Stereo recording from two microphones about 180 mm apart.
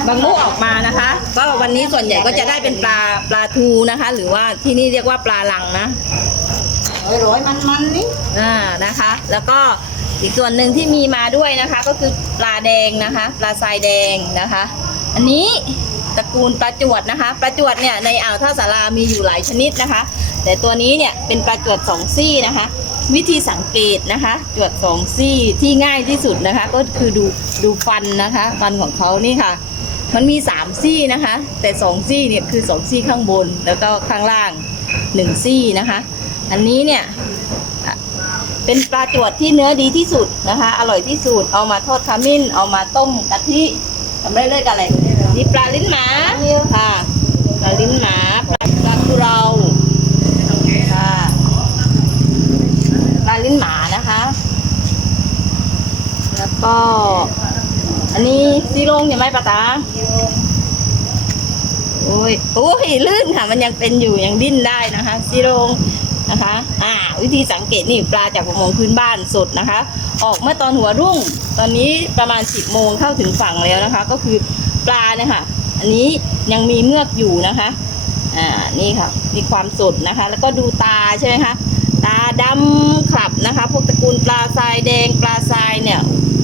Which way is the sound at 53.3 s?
25° left (ahead or behind).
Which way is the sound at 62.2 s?
50° left (ahead or behind).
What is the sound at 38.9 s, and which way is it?
Speech, 30° left (ahead or behind).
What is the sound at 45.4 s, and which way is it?
Speech, 40° left (ahead or behind).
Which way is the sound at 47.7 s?
40° left (ahead or behind).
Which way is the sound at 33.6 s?
45° left (ahead or behind).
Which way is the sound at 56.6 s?
15° left (ahead or behind).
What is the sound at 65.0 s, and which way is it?
Speech, 40° left (ahead or behind).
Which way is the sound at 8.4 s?
75° left (ahead or behind).